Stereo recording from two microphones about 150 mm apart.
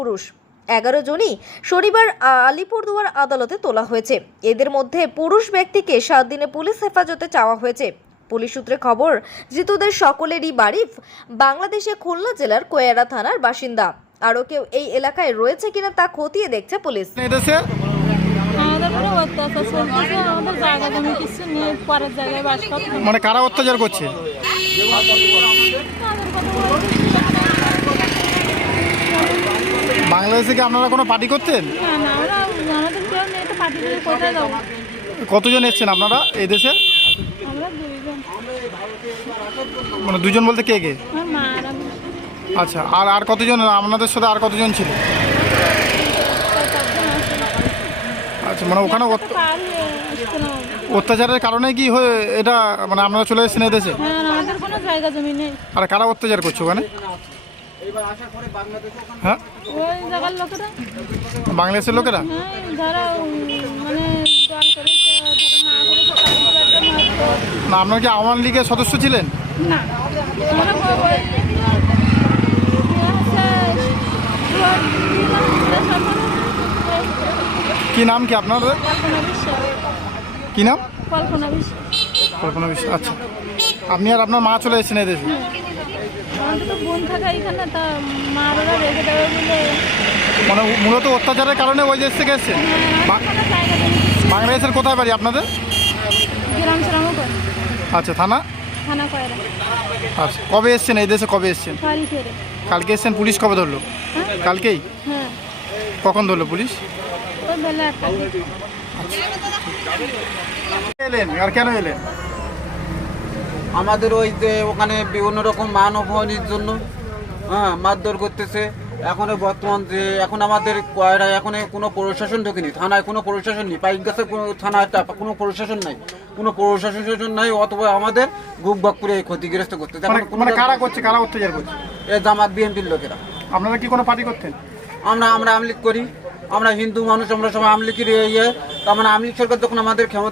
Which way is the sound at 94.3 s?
15° right (ahead or behind).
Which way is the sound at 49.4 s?
45° left (ahead or behind).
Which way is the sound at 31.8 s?
60° left (ahead or behind).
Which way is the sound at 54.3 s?
50° left (ahead or behind).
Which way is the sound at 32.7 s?
50° left (ahead or behind).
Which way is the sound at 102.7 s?
5° right (ahead or behind).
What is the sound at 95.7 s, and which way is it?
Vehicle, 45° left (ahead or behind).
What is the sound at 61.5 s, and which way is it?
Speech, 15° right (ahead or behind).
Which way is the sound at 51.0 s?
10° right (ahead or behind).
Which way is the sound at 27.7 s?
20° left (ahead or behind).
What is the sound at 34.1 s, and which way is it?
Speech, 50° left (ahead or behind).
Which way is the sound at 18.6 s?
45° left (ahead or behind).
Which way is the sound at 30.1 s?
25° right (ahead or behind).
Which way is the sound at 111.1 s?
10° right (ahead or behind).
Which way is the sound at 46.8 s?
35° left (ahead or behind).